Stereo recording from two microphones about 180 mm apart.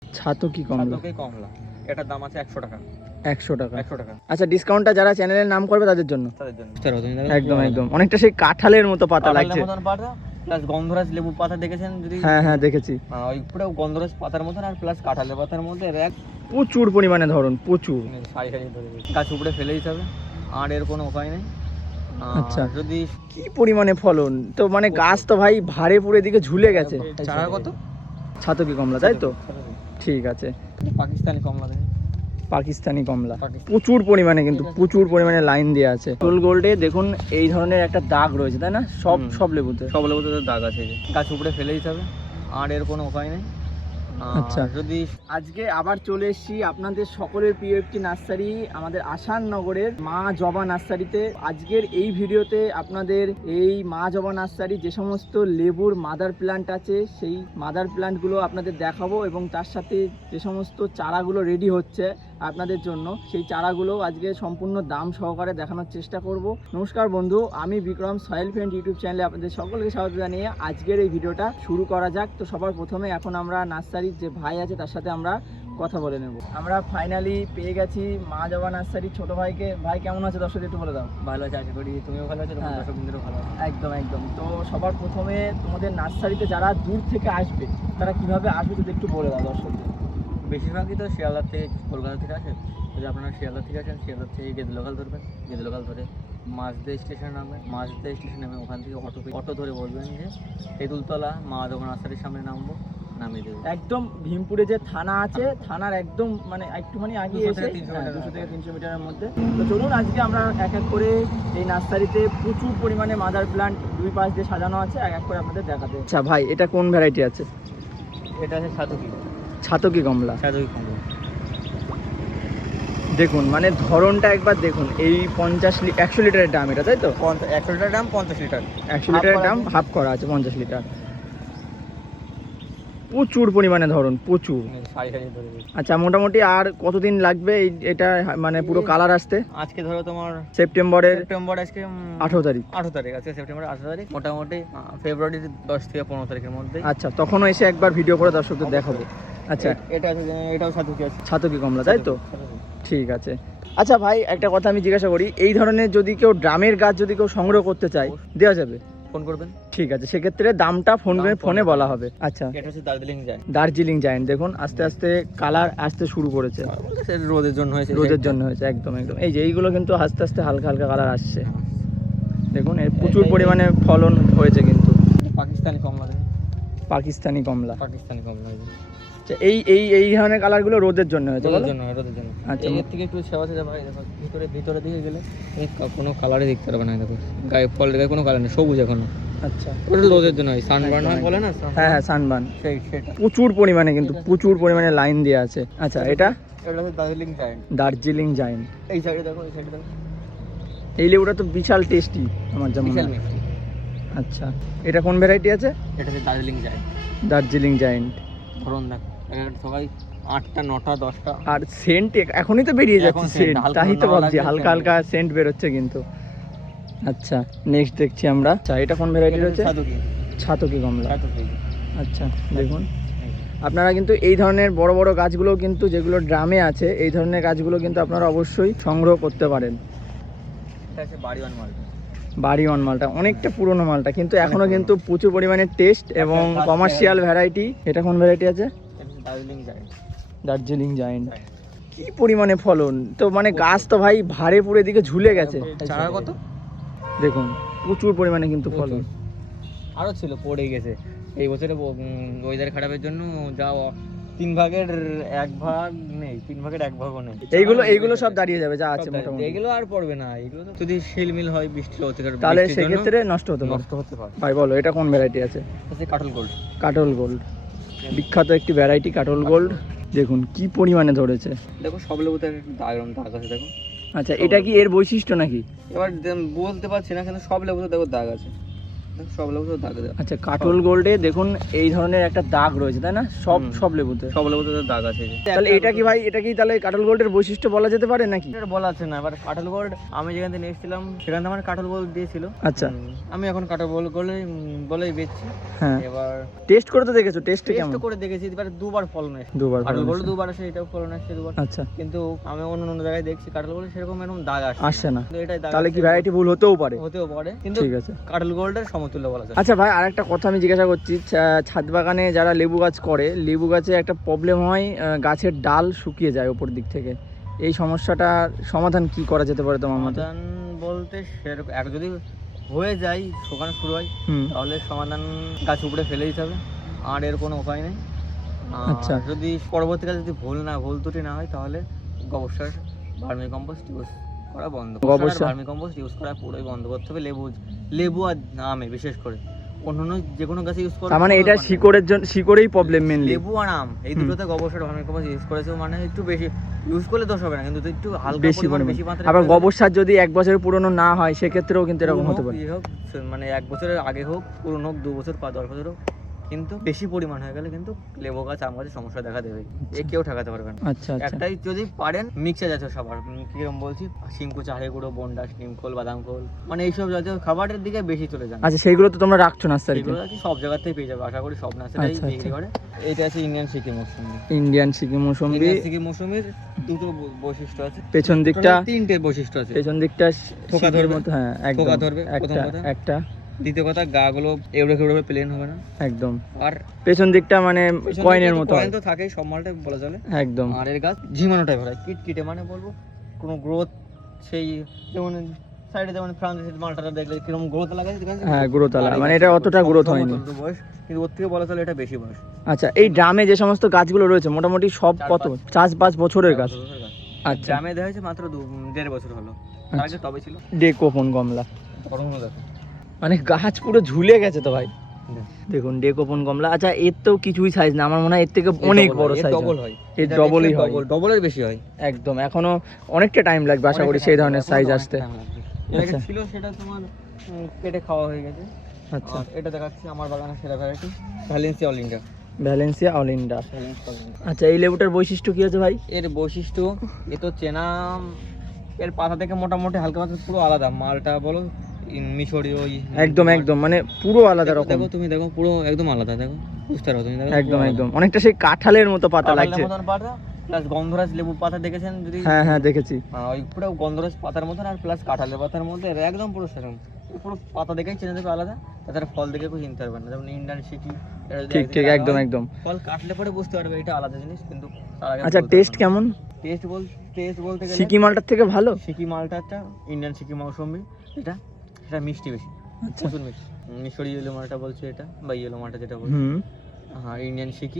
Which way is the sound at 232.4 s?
10° left (ahead or behind).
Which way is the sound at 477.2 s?
Centre (ahead or behind).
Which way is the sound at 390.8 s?
55° left (ahead or behind).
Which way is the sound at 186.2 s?
60° left (ahead or behind).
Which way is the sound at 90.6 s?
15° left (ahead or behind).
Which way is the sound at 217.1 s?
15° left (ahead or behind).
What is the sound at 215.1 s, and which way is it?
Speech, 10° left (ahead or behind).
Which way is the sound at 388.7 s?
55° left (ahead or behind).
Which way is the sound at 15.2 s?
25° left (ahead or behind).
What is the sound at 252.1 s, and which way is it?
Speech, 60° left (ahead or behind).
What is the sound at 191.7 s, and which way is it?
Speech, 15° left (ahead or behind).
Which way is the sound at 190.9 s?
50° left (ahead or behind).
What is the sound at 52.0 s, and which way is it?
Speech, centre (ahead or behind).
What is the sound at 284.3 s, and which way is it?
Speech, 10° right (ahead or behind).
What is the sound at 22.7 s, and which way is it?
A man's voice, centre (ahead or behind).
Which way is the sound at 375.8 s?
40° left (ahead or behind).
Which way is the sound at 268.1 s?
15° left (ahead or behind).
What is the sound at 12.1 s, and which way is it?
Speech, 15° left (ahead or behind).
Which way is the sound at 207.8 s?
15° left (ahead or behind).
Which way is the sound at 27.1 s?
20° right (ahead or behind).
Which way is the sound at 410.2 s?
Centre (ahead or behind).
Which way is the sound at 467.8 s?
15° left (ahead or behind).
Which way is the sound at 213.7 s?
15° left (ahead or behind).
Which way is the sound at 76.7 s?
5° right (ahead or behind).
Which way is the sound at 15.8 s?
40° left (ahead or behind).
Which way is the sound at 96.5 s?
10° left (ahead or behind).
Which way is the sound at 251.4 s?
45° left (ahead or behind).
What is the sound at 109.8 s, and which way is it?
Speech, 5° right (ahead or behind).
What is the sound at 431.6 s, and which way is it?
Speech, 35° left (ahead or behind).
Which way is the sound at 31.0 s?
35° left (ahead or behind).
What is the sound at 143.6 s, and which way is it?
Speech, centre (ahead or behind).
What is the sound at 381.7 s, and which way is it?
Speech, 65° left (ahead or behind).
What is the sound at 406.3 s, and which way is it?
Speech, 10° left (ahead or behind).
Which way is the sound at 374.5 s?
15° left (ahead or behind).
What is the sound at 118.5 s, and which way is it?
Speech, 5° right (ahead or behind).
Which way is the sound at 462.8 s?
60° left (ahead or behind).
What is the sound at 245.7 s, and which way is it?
Speech, 20° right (ahead or behind).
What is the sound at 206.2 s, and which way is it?
Speech, 50° right (ahead or behind).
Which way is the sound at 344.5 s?
5° left (ahead or behind).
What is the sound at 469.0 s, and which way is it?
A man's voice, 5° right (ahead or behind).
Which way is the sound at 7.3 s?
10° left (ahead or behind).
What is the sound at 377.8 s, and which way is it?
Speech, 15° left (ahead or behind).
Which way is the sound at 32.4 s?
10° left (ahead or behind).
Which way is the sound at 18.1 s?
25° right (ahead or behind).